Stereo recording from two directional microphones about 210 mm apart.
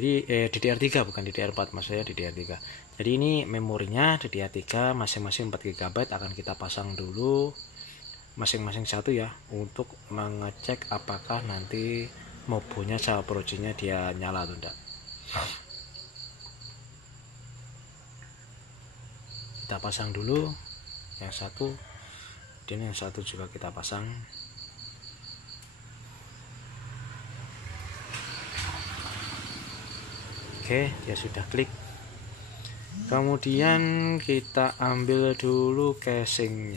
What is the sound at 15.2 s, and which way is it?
Cricket, 30° left (ahead or behind).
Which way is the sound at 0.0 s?
40° left (ahead or behind).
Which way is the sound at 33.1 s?
40° left (ahead or behind).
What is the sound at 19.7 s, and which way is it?
Speech, 30° left (ahead or behind).